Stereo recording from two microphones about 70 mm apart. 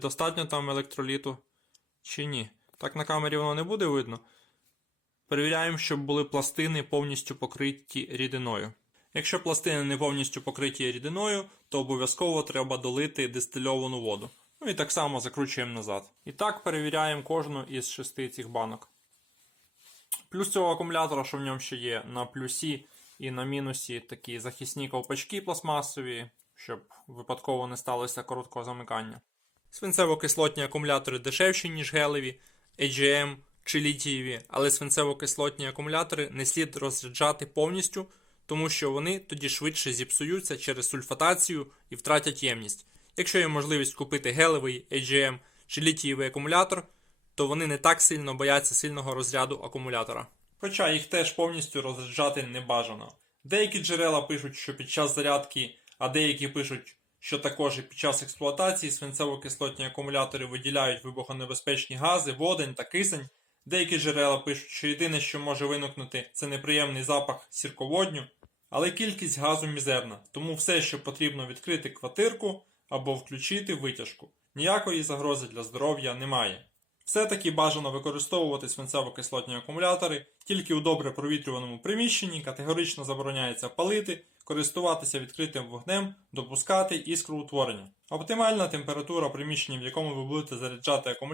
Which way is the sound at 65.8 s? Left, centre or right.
Right.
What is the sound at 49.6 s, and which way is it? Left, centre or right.
Speech, centre.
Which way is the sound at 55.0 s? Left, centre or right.
Right.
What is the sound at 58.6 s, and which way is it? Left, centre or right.
Speech, right.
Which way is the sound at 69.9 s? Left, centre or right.
Right.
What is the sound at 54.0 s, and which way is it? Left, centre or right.
Speech, right.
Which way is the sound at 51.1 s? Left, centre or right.
Right.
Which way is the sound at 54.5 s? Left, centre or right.
Right.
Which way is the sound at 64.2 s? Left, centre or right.
Right.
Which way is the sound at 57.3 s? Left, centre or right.
Right.